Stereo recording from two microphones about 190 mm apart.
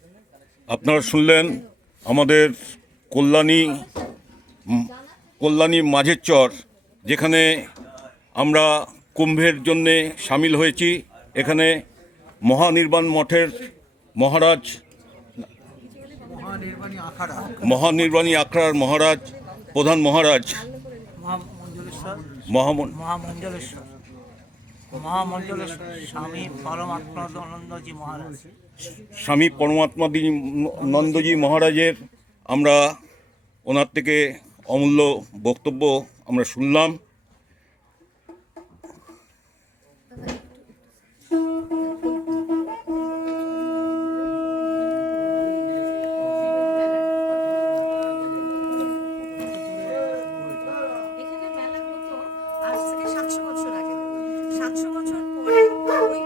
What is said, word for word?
আপনারা শুনলেন আমাদের কল্যাণী কল্যাণী মাঝের চর, যেখানে আমরা কুম্ভের জন্যে সামিল হয়েছি। এখানে মহানির্বাণ মঠের মহারাজ মহানির্বাণী আখড়ার মহারাজ প্রধান মহারাজ মহামঞ্জলেশ্বর মহামঞ্জলেশ্বর স্বামী পরমাত্মানন্দজি মহারাজ স্বামী পরমাত্মানন্দজি মহারাজের আমরা ওনার থেকে অমূল্য বক্তব্য আমরা শুনলাম।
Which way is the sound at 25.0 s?
Centre (ahead or behind).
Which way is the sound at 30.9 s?
15° left (ahead or behind).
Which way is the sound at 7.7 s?
15° left (ahead or behind).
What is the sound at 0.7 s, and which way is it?
A man's voice, 5° right (ahead or behind).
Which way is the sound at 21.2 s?
35° right (ahead or behind).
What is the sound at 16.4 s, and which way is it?
Speech, 25° left (ahead or behind).